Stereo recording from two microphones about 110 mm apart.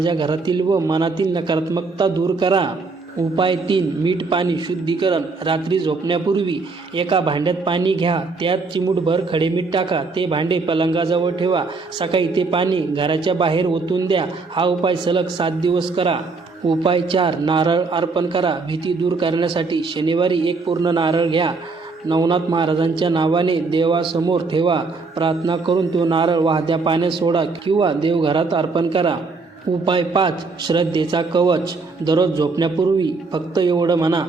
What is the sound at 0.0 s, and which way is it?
A man's voice, 45° right (ahead or behind).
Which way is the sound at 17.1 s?
50° right (ahead or behind).